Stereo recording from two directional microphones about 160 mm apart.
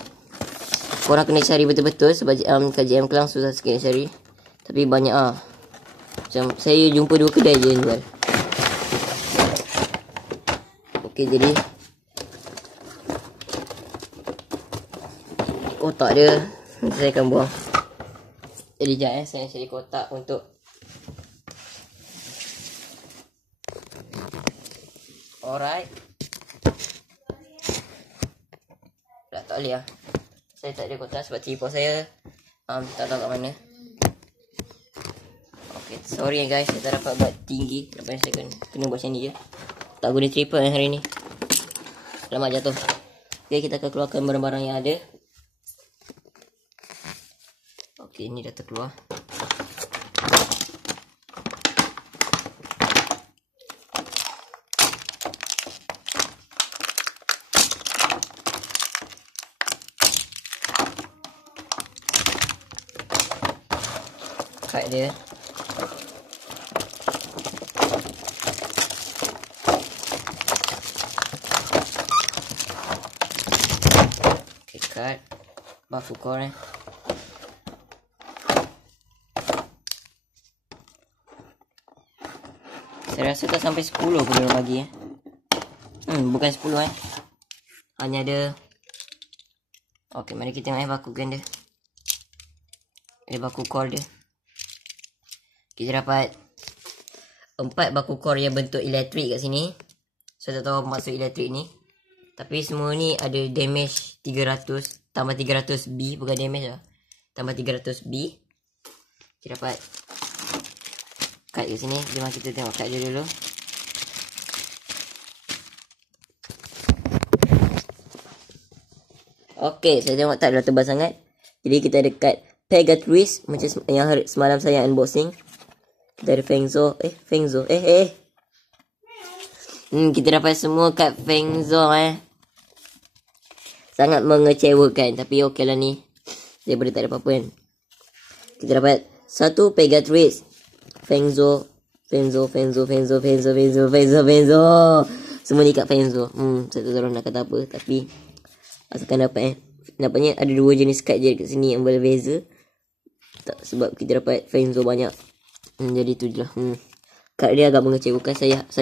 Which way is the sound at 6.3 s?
5° right (ahead or behind).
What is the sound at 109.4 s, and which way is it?
Crumpling, 5° right (ahead or behind).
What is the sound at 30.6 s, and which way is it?
Speech, 10° left (ahead or behind).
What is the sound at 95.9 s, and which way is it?
Speech, 15° right (ahead or behind).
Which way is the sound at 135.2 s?
30° right (ahead or behind).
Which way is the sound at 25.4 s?
20° right (ahead or behind).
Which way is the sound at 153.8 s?
Centre (ahead or behind).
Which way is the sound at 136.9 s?
Centre (ahead or behind).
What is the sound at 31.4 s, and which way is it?
Speech, 15° right (ahead or behind).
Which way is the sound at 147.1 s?
30° right (ahead or behind).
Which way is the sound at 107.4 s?
5° right (ahead or behind).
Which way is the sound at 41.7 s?
25° left (ahead or behind).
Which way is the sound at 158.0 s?
Centre (ahead or behind).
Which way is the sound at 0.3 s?
5° left (ahead or behind).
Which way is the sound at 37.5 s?
5° right (ahead or behind).